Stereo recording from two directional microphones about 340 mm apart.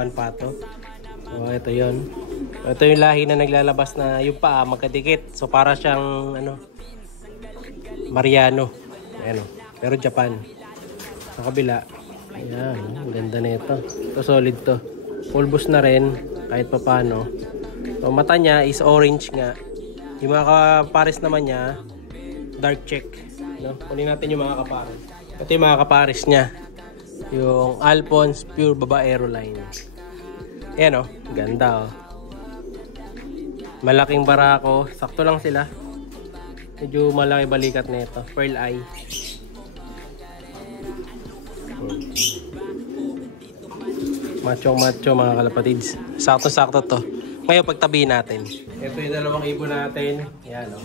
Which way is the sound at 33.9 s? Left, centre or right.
Left.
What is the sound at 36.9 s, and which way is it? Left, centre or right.
Speech, left.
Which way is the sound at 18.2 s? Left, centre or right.
Left.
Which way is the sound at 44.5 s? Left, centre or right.
Left.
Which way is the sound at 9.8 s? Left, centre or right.
Left.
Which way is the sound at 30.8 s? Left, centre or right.
Left.